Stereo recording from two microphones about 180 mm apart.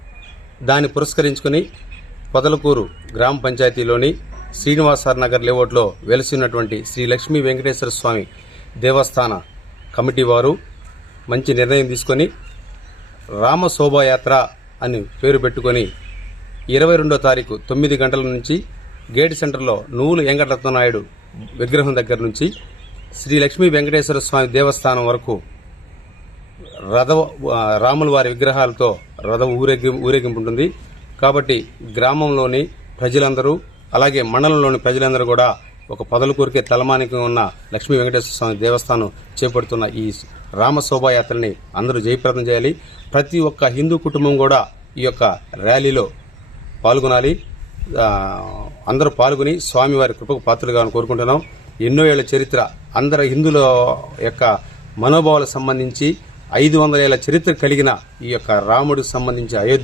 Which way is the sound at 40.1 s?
30° left (ahead or behind).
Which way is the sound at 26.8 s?
30° left (ahead or behind).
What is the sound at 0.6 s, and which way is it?
Speech, 25° left (ahead or behind).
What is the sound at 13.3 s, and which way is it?
Speech, 30° left (ahead or behind).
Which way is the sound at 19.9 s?
30° left (ahead or behind).